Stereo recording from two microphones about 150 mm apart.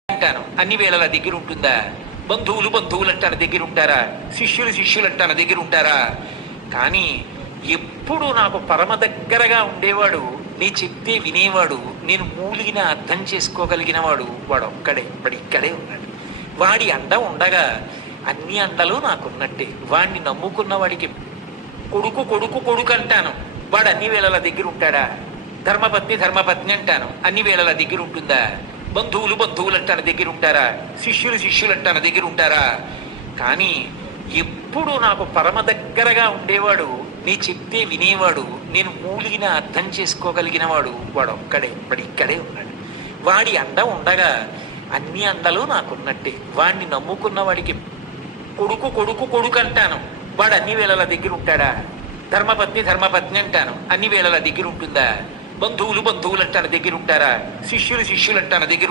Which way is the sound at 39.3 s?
30° right (ahead or behind).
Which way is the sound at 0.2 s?
35° right (ahead or behind).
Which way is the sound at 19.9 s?
35° right (ahead or behind).